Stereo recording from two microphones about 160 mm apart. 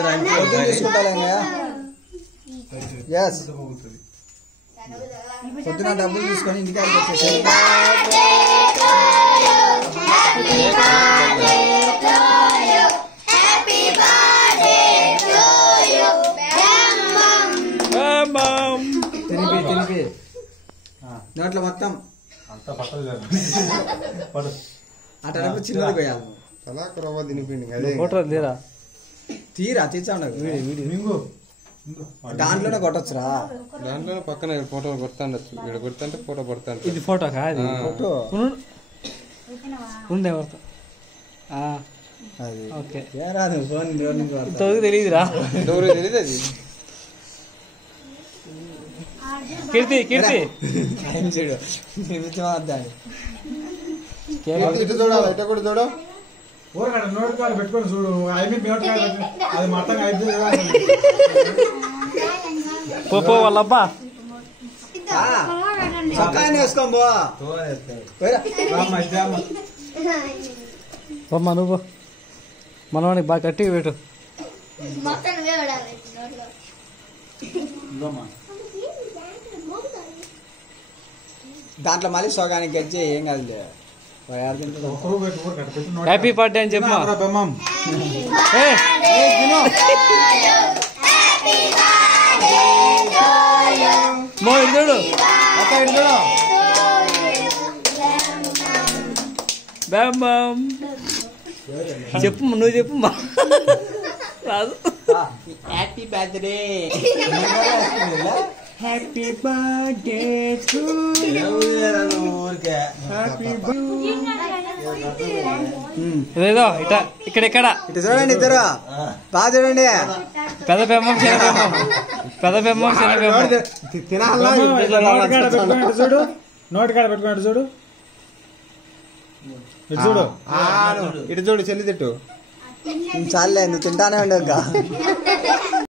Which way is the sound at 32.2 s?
55° left (ahead or behind).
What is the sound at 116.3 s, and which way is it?
A man's voice, centre (ahead or behind).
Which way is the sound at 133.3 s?
25° left (ahead or behind).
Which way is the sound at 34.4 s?
45° right (ahead or behind).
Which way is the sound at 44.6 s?
5° left (ahead or behind).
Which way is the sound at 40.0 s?
5° right (ahead or behind).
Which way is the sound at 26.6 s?
60° right (ahead or behind).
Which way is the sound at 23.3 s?
65° left (ahead or behind).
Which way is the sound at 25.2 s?
65° left (ahead or behind).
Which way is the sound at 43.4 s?
50° left (ahead or behind).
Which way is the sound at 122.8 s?
45° right (ahead or behind).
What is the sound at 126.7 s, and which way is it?
A man's voice, 55° left (ahead or behind).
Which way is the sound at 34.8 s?
35° right (ahead or behind).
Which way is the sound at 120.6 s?
5° right (ahead or behind).